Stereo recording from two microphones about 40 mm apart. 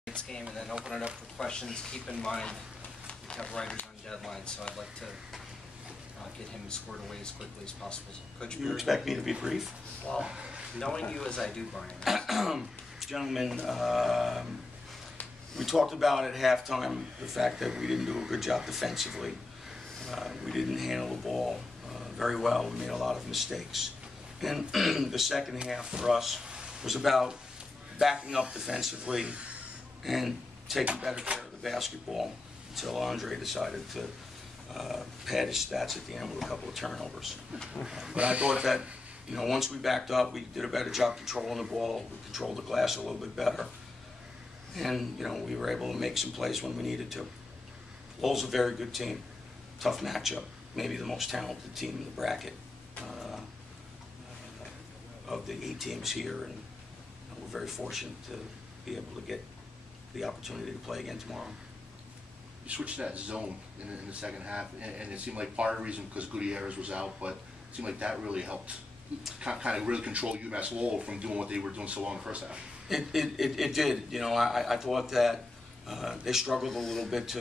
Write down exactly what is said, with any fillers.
game and then open it up for questions. Keep in mind we have writers on deadline, so I'd like to uh, get him squared away as quickly as possible. Coach, you expect me to be brief? Well, knowing you as I do, Brian. Gentlemen, um, we talked about at halftime the fact that we didn't do a good job defensively. Uh, we didn't handle the ball uh, very well. We made a lot of mistakes. And the second half for us was about backing up defensively and taking better care of the basketball until Andre decided to uh, pad his stats at the end with a couple of turnovers. Uh, but I thought that, you know, once we backed up, we did a better job controlling the ball. We controlled the glass a little bit better. And, you know, we were able to make some plays when we needed to. Lowell's a very good team. Tough matchup. Maybe the most talented team in the bracket uh, of the eight teams here. And we're very fortunate to be able to get the opportunity to play again tomorrow. You switched to that zone in, in the second half, and, and it seemed like part of the reason because Gutierrez was out, but it seemed like that really helped kind of really control UMass Lowell from doing what they were doing so long in the first half. It, it, it, it did. You know, I, I thought that uh, they struggled a little bit to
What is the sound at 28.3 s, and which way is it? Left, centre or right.
Speech, centre.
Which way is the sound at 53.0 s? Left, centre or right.
Centre.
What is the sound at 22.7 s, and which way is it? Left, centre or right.
Speech, centre.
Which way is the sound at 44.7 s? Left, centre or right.
Centre.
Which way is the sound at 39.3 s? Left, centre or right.
Centre.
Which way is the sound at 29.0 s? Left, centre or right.
Right.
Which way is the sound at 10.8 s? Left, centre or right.
Centre.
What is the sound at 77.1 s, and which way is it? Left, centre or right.
Speech, centre.